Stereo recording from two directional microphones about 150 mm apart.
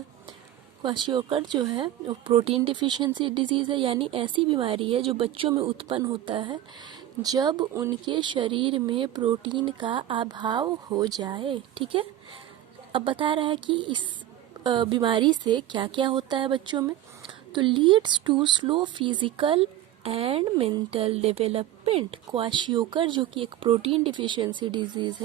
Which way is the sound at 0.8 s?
30° right (ahead or behind).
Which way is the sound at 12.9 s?
35° right (ahead or behind).